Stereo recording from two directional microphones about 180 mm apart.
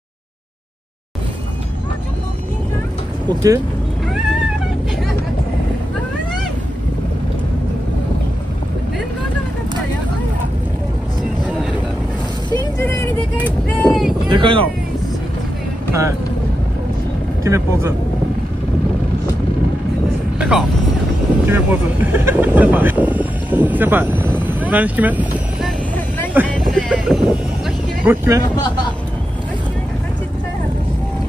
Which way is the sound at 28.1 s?
10° right (ahead or behind).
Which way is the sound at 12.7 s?
15° left (ahead or behind).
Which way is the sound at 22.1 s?
10° right (ahead or behind).